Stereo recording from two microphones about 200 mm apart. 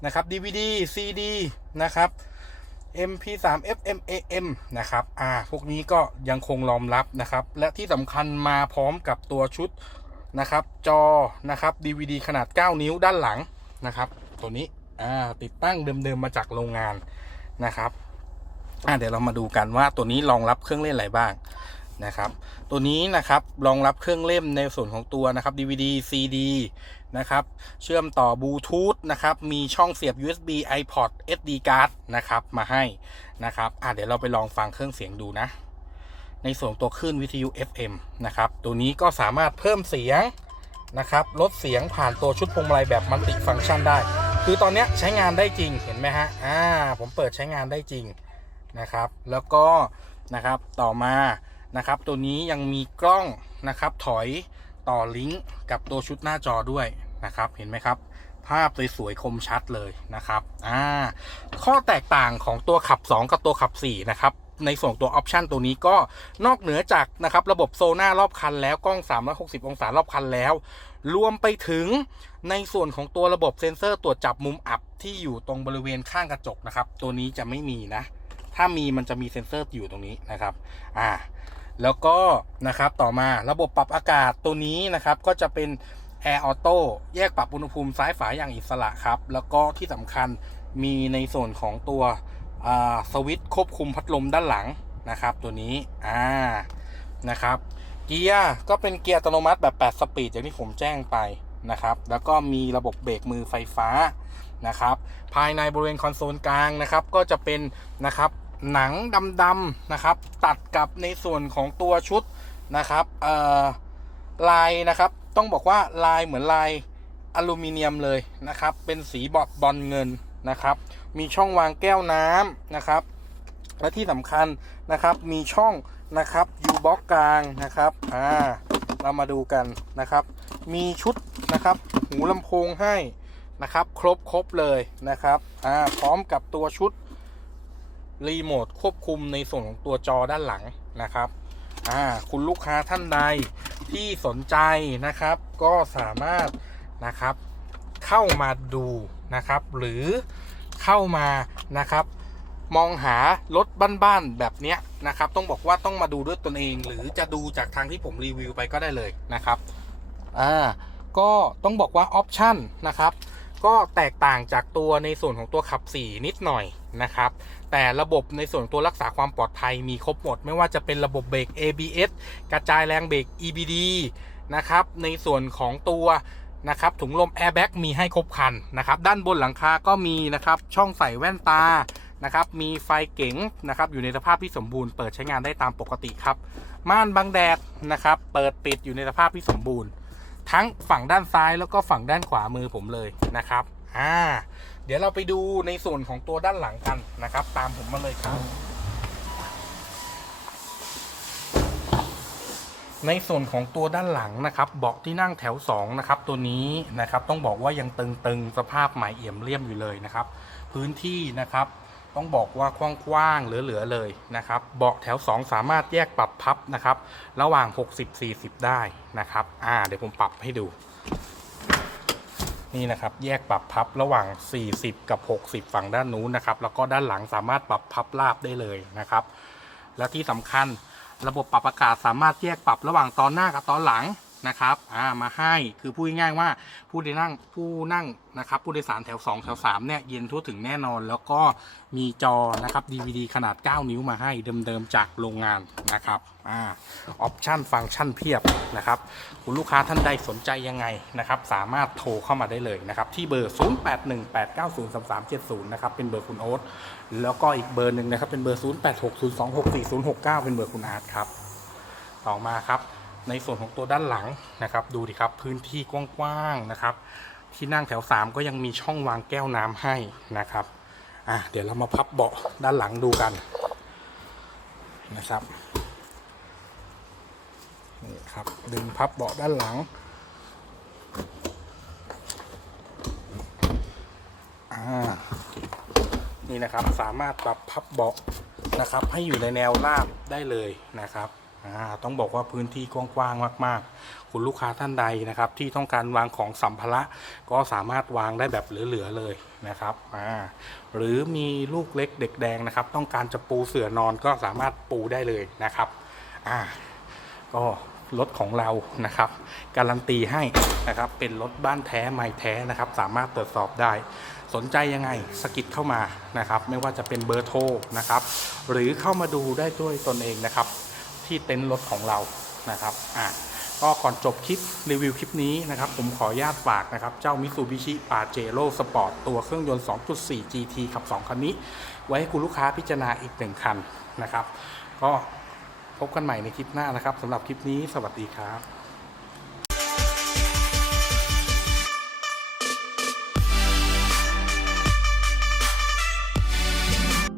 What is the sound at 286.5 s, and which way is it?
Speech, 10° left (ahead or behind).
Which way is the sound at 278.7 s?
10° left (ahead or behind).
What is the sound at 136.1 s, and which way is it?
Speech, centre (ahead or behind).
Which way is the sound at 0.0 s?
15° left (ahead or behind).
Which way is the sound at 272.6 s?
15° left (ahead or behind).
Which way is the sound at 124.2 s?
15° right (ahead or behind).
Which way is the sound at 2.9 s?
15° left (ahead or behind).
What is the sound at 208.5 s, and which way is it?
Speech, 5° right (ahead or behind).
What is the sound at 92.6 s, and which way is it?
Speech, centre (ahead or behind).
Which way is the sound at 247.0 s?
10° left (ahead or behind).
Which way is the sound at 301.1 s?
Centre (ahead or behind).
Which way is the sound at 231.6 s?
Centre (ahead or behind).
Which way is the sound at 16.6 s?
5° left (ahead or behind).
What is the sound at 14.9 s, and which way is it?
Speech, 30° right (ahead or behind).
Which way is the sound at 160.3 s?
20° right (ahead or behind).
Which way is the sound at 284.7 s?
15° left (ahead or behind).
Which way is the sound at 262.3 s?
Centre (ahead or behind).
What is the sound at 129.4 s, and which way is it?
Speech, 15° right (ahead or behind).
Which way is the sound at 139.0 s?
Centre (ahead or behind).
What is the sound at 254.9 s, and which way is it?
Speech, 10° right (ahead or behind).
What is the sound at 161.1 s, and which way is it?
Speech, 30° right (ahead or behind).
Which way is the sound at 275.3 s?
25° left (ahead or behind).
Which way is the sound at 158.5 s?
Centre (ahead or behind).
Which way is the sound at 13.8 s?
15° right (ahead or behind).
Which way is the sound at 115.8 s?
Centre (ahead or behind).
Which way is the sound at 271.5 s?
30° left (ahead or behind).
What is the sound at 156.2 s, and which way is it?
Speech, 15° left (ahead or behind).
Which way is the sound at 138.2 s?
5° right (ahead or behind).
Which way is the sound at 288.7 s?
25° left (ahead or behind).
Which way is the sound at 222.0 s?
Centre (ahead or behind).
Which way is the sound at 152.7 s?
Centre (ahead or behind).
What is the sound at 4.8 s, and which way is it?
Speech, centre (ahead or behind).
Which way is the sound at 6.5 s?
5° left (ahead or behind).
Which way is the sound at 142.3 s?
Centre (ahead or behind).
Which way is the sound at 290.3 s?
Centre (ahead or behind).